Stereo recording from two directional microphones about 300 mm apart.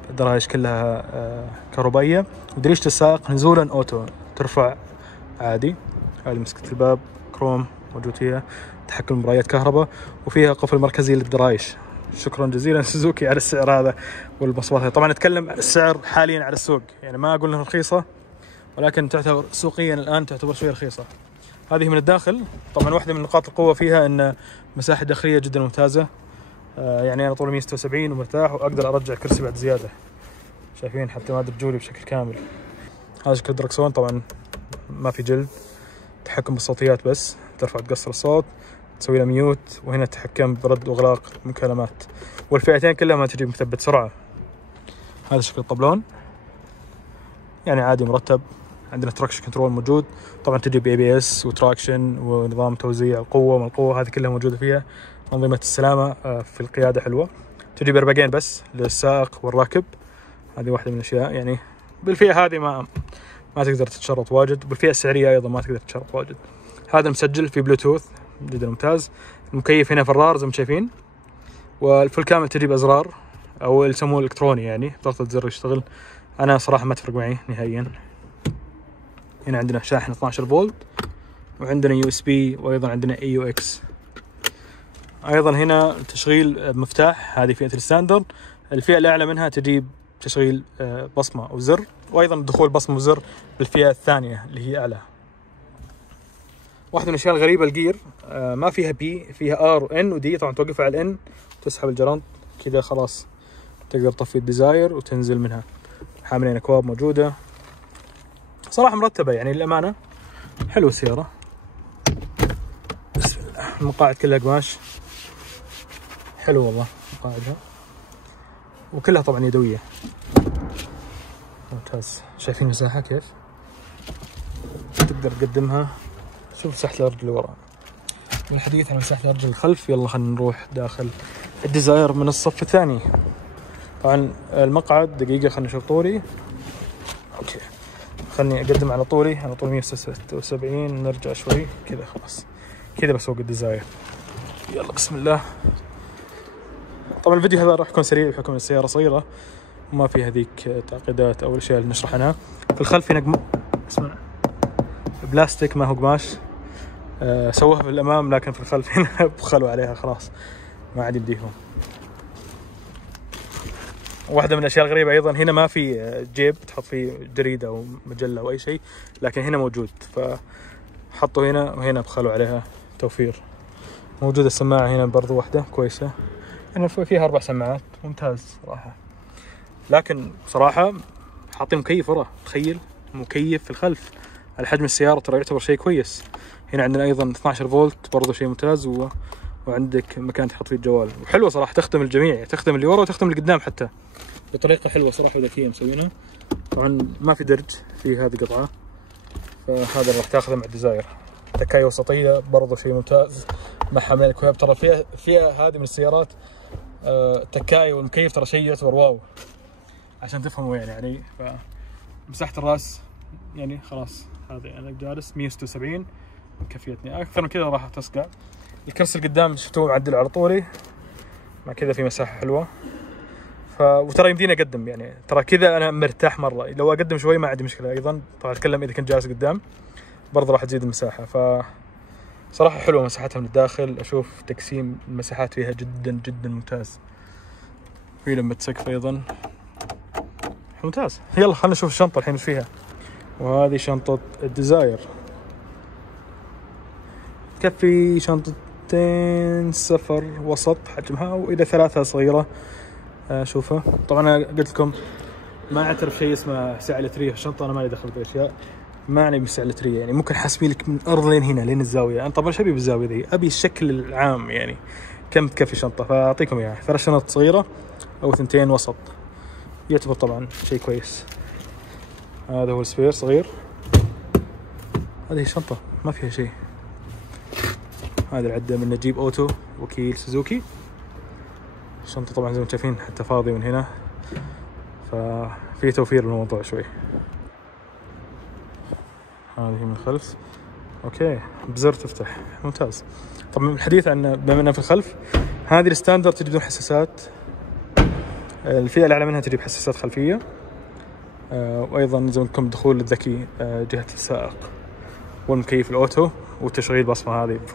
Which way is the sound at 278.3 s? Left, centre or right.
Centre.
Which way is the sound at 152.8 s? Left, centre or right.
Centre.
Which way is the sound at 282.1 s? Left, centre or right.
Centre.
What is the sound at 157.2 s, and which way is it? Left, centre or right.
A man's voice, centre.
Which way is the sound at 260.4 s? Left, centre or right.
Centre.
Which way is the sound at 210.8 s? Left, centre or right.
Centre.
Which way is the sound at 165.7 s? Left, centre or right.
Centre.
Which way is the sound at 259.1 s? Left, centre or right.
Left.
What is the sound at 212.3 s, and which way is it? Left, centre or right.
Speech, centre.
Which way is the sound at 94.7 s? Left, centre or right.
Centre.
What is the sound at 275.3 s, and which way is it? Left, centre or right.
A man's voice, centre.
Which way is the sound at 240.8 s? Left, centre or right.
Centre.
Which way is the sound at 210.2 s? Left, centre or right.
Centre.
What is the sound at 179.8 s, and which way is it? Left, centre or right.
Speech, centre.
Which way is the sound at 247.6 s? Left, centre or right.
Centre.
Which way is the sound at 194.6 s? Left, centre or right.
Centre.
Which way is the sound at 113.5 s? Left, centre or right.
Centre.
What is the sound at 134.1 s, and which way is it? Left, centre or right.
Speech, centre.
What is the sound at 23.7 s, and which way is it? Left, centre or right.
Speech, centre.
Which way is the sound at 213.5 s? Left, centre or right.
Centre.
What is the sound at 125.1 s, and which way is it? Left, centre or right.
Speech, centre.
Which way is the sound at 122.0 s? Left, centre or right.
Centre.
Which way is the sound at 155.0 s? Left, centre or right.
Centre.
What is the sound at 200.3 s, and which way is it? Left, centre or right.
Speech, centre.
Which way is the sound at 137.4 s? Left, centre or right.
Centre.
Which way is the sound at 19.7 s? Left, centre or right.
Centre.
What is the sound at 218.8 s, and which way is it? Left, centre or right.
Speech, left.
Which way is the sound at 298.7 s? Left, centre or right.
Centre.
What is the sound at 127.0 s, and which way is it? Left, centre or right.
Speech, centre.